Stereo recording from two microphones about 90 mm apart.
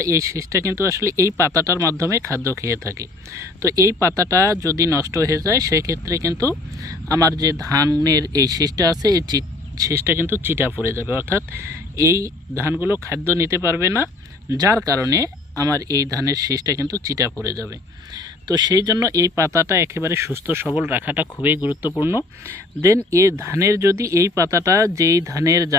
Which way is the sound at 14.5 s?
40° right (ahead or behind).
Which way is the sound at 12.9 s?
30° right (ahead or behind).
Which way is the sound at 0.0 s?
35° right (ahead or behind).